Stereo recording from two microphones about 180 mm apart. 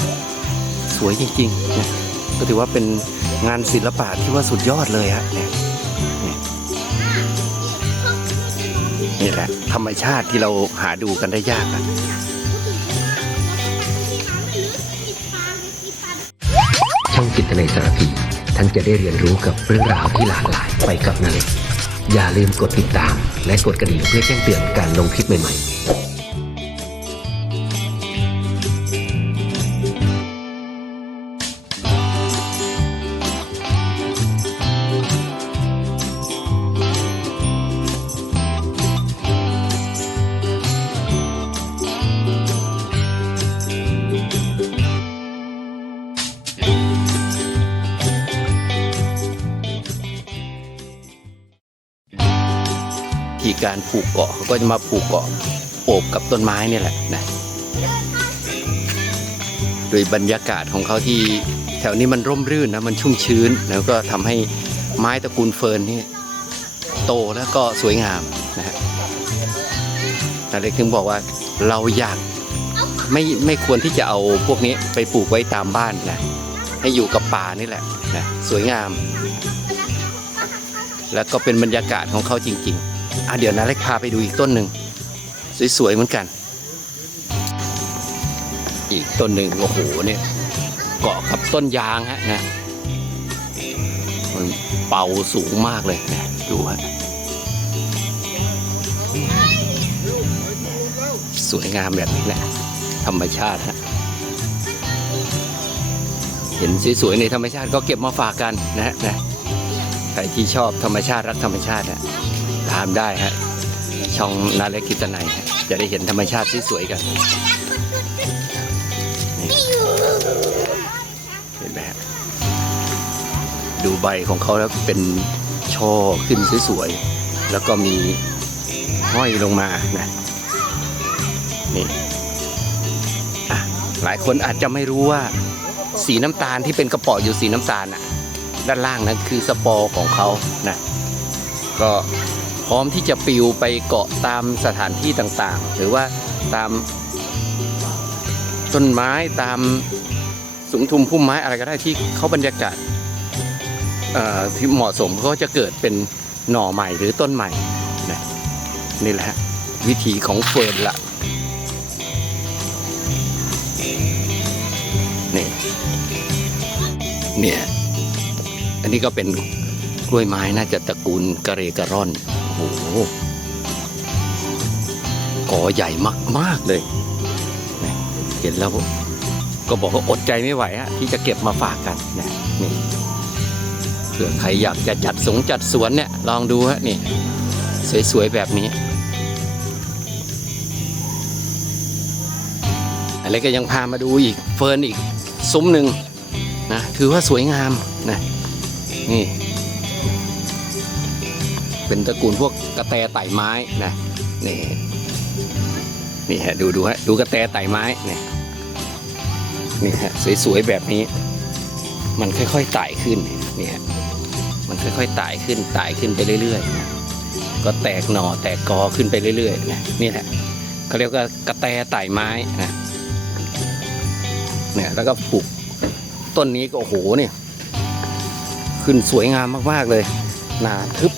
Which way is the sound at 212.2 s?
Centre (ahead or behind).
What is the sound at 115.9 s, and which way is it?
Speech, 5° right (ahead or behind).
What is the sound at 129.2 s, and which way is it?
Speech, 5° right (ahead or behind).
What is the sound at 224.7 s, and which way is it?
Speech, 15° right (ahead or behind).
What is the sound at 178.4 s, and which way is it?
Speech, centre (ahead or behind).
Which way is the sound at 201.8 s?
20° right (ahead or behind).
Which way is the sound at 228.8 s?
10° right (ahead or behind).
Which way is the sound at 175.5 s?
Centre (ahead or behind).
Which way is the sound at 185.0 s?
5° left (ahead or behind).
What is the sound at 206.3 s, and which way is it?
Speech, 5° right (ahead or behind).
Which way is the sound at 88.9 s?
10° right (ahead or behind).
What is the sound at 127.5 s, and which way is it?
Speech, 10° right (ahead or behind).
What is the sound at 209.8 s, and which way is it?
Speech, 15° right (ahead or behind).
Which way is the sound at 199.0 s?
5° right (ahead or behind).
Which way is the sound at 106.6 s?
5° right (ahead or behind).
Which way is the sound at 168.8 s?
Centre (ahead or behind).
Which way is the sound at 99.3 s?
65° right (ahead or behind).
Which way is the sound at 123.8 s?
5° right (ahead or behind).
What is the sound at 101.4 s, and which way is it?
Speech, centre (ahead or behind).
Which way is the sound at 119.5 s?
60° right (ahead or behind).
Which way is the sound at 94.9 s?
10° right (ahead or behind).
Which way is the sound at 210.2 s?
Centre (ahead or behind).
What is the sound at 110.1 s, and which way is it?
Speech, 5° right (ahead or behind).